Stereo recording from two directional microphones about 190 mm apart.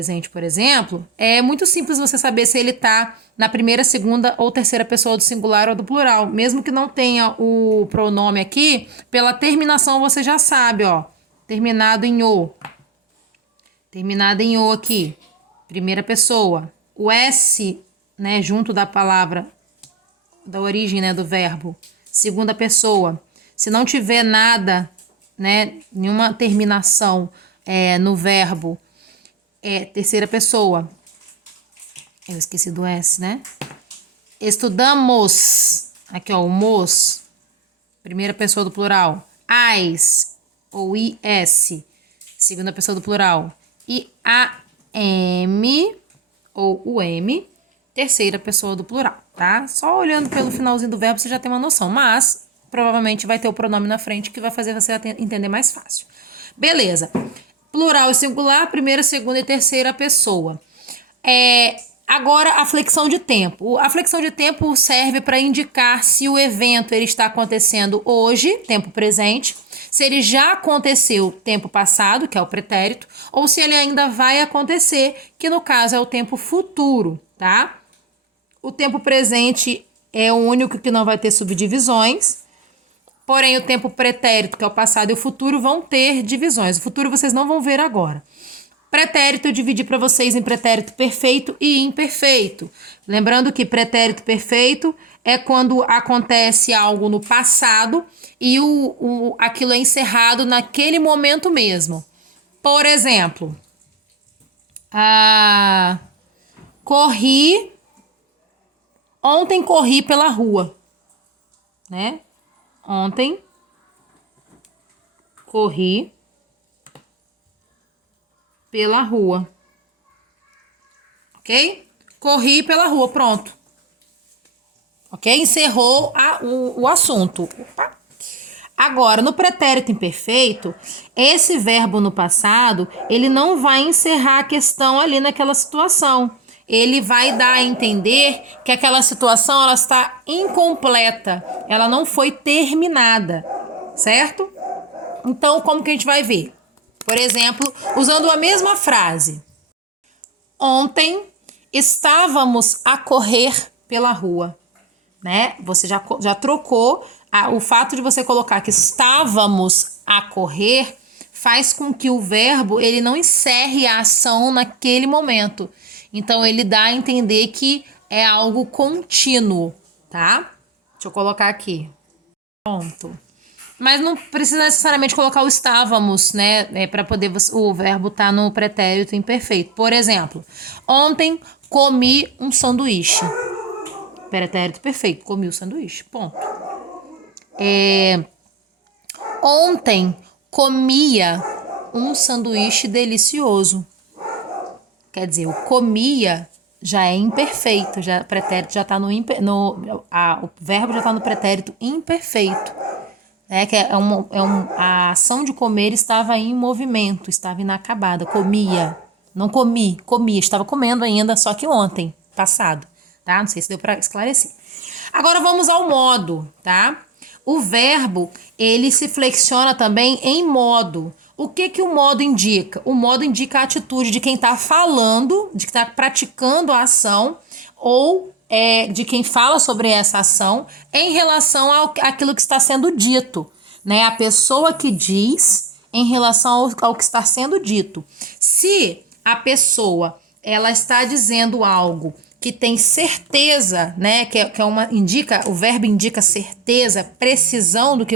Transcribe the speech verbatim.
presente, por exemplo, é muito simples você saber se ele está na primeira, segunda ou terceira pessoa do singular ou do plural. Mesmo que não tenha o pronome aqui, pela terminação você já sabe, ó. Terminado em o. Terminado em o aqui. Primeira pessoa. O S, né, junto da palavra, da origem, né, do verbo. Segunda pessoa. Se não tiver nada, né, nenhuma terminação é, no verbo, é terceira pessoa. Eu esqueci do S, né? Estudamos. Aqui, ó, o mos. Primeira pessoa do plural. As, ou I S. Segunda pessoa do plural. E a M, ou o M, terceira pessoa do plural, tá? Só olhando pelo finalzinho do verbo você já tem uma noção. Mas, provavelmente vai ter o pronome na frente que vai fazer você entender mais fácil. Beleza. Plural e singular, primeira, segunda e terceira pessoa. É, agora, a flexão de tempo. A flexão de tempo serve para indicar se o evento ele está acontecendo hoje, tempo presente, se ele já aconteceu, tempo passado, que é o pretérito, ou se ele ainda vai acontecer, que no caso é o tempo futuro, tá? O tempo presente é o único que não vai ter subdivisões. Porém, o tempo pretérito, que é o passado, e o futuro vão ter divisões. O futuro vocês não vão ver agora. Pretérito eu dividi para vocês em pretérito perfeito e imperfeito. Lembrando que pretérito perfeito é quando acontece algo no passado e o, o, aquilo é encerrado naquele momento mesmo. Por exemplo, ah, corri, ontem corri pela rua, né? Ontem, corri pela rua, ok? Corri pela rua, pronto. Ok? Encerrou a, o, o assunto. Opa. Agora, no pretérito imperfeito, esse verbo no passado, ele não vai encerrar a questão ali naquela situação. Ele vai dar a entender que aquela situação ela está incompleta, ela não foi terminada, certo? Então, como que a gente vai ver? Por exemplo, usando a mesma frase. Ontem estávamos a correr pela rua, né? Você já, já trocou, a, o fato de você colocar que estávamos a correr faz com que o verbo ele não encerre a ação naquele momento. Então, ele dá a entender que é algo contínuo, tá? Deixa eu colocar aqui. Pronto. Mas não precisa necessariamente colocar o estávamos, né? É, para poder o verbo estar tá no pretérito imperfeito. Por exemplo, ontem comi um sanduíche. Pretérito perfeito. Comi o sanduíche. Ponto. É, ontem comia um sanduíche delicioso. Quer dizer, o comia já é imperfeito, já, pretérito já está no, no a, o verbo já está no pretérito imperfeito, né? Que é, uma, é um, a ação de comer estava em movimento, estava inacabada, comia, não comi, comia, estava comendo ainda, só que ontem, passado, tá? Não sei se deu para esclarecer. Agora vamos ao modo, tá? O verbo, ele se flexiona também em modo. O que que o modo indica? O modo indica a atitude de quem está falando, de quem está praticando a ação, ou é, de quem fala sobre essa ação em relação ao, àquilo que está sendo dito, né? A pessoa que diz em relação ao, ao que está sendo dito. Se a pessoa ela está dizendo algo que tem certeza, né? Que, é, que é uma, indica, o verbo indica certeza, precisão do que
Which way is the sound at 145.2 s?
35° right (ahead or behind).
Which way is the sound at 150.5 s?
40° right (ahead or behind).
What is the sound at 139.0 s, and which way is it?
A woman's voice, 25° right (ahead or behind).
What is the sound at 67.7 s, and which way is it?
A woman's voice, 55° right (ahead or behind).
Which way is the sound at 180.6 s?
55° right (ahead or behind).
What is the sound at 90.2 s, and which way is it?
A woman's voice, 40° right (ahead or behind).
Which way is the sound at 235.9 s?
30° right (ahead or behind).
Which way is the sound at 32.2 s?
55° right (ahead or behind).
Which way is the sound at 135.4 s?
35° right (ahead or behind).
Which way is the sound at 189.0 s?
55° right (ahead or behind).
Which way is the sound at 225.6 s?
45° right (ahead or behind).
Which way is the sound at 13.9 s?
55° right (ahead or behind).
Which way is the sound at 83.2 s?
50° right (ahead or behind).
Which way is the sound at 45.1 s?
60° right (ahead or behind).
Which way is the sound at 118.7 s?
45° right (ahead or behind).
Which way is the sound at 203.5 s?
45° right (ahead or behind).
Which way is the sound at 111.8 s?
40° right (ahead or behind).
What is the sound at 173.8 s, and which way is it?
Speech, 55° right (ahead or behind).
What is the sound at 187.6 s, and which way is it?
Speech, 50° right (ahead or behind).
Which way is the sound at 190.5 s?
55° right (ahead or behind).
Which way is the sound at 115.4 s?
40° right (ahead or behind).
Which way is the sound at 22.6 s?
55° right (ahead or behind).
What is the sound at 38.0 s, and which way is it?
A woman's voice, 60° right (ahead or behind).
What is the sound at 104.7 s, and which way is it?
A woman's voice, 45° right (ahead or behind).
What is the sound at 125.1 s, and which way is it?
Speech, 40° right (ahead or behind).